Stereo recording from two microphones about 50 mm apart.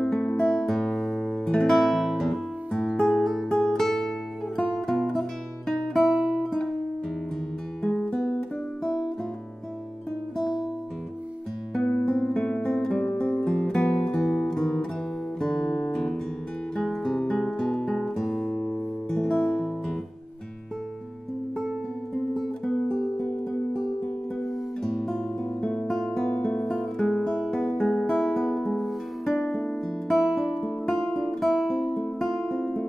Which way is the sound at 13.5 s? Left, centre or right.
Centre.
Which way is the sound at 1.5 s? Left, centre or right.
Centre.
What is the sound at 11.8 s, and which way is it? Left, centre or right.
Guitar, left.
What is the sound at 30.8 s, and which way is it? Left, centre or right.
Guitar, centre.